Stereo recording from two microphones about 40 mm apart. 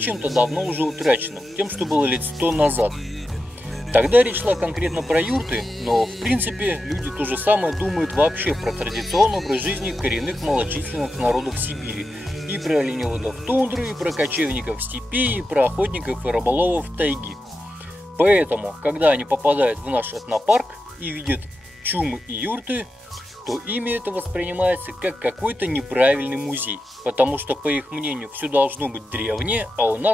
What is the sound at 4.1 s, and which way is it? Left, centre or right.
Speech, right.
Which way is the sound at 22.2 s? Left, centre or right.
Right.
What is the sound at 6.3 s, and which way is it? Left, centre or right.
Speech, right.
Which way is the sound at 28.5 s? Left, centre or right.
Right.